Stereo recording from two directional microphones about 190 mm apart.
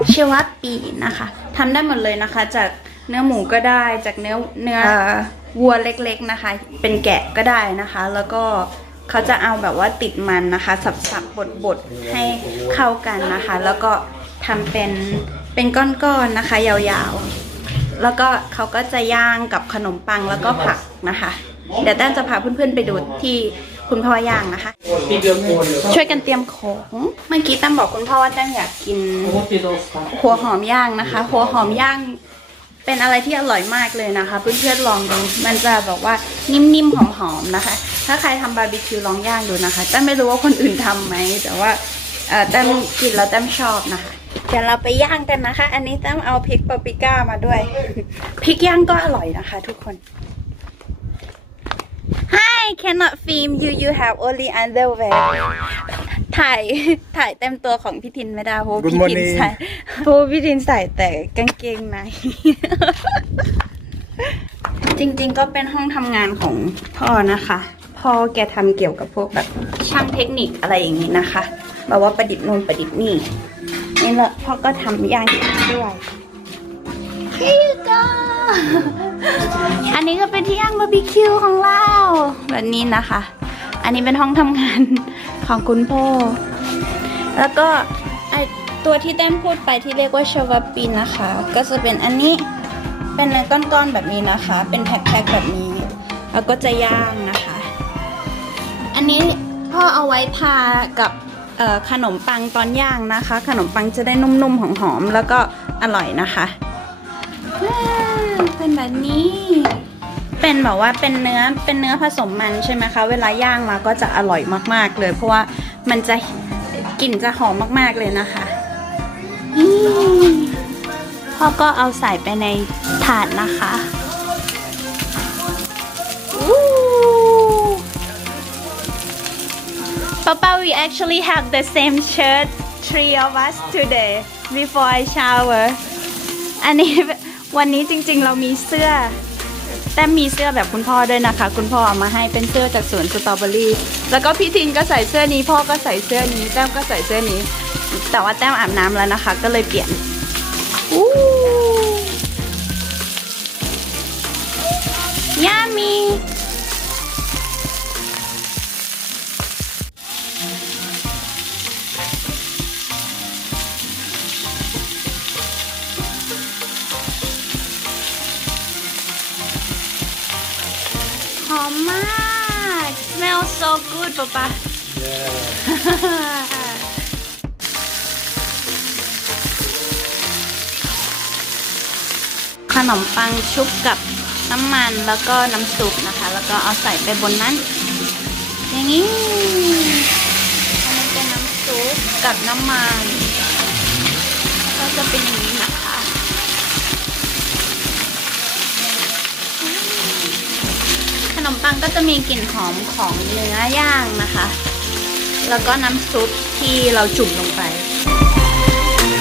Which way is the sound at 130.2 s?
5° right (ahead or behind).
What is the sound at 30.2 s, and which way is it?
Speech, centre (ahead or behind).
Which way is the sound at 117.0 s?
10° right (ahead or behind).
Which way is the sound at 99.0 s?
20° right (ahead or behind).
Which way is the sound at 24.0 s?
5° right (ahead or behind).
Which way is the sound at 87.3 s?
10° right (ahead or behind).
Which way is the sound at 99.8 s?
20° right (ahead or behind).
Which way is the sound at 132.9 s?
20° left (ahead or behind).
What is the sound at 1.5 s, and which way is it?
A woman's voice, 15° right (ahead or behind).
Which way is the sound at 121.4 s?
Centre (ahead or behind).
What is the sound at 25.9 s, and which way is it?
Speech, centre (ahead or behind).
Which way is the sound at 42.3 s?
5° right (ahead or behind).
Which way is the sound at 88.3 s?
20° right (ahead or behind).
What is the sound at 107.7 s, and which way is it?
Boat, centre (ahead or behind).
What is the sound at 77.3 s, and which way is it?
A child's voice, 45° right (ahead or behind).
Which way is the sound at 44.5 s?
10° left (ahead or behind).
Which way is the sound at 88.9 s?
25° right (ahead or behind).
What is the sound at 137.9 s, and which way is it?
Sizzle, 30° left (ahead or behind).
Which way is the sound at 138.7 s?
15° left (ahead or behind).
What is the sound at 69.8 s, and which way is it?
A woman's voice, 5° right (ahead or behind).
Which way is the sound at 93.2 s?
15° right (ahead or behind).